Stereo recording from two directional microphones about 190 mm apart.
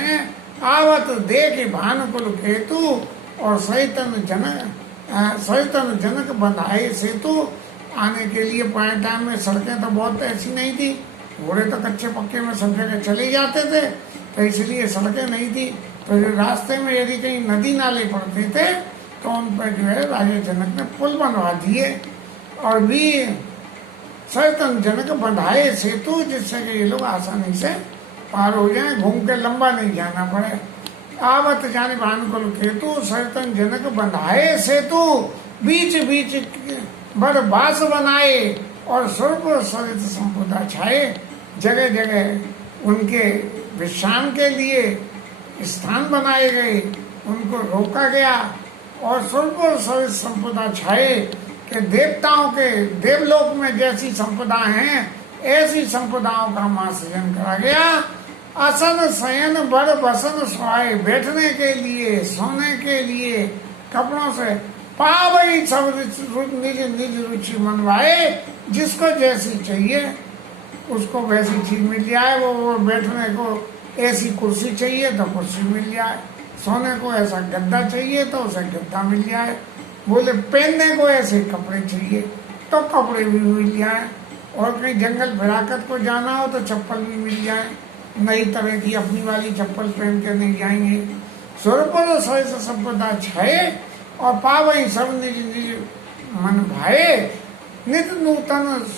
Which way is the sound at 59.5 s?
10° right (ahead or behind).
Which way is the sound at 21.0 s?
15° right (ahead or behind).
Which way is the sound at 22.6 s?
10° right (ahead or behind).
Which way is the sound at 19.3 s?
10° right (ahead or behind).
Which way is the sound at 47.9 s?
15° right (ahead or behind).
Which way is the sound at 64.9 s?
10° right (ahead or behind).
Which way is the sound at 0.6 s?
10° right (ahead or behind).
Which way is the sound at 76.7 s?
15° right (ahead or behind).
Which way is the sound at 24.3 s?
15° right (ahead or behind).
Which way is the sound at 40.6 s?
15° right (ahead or behind).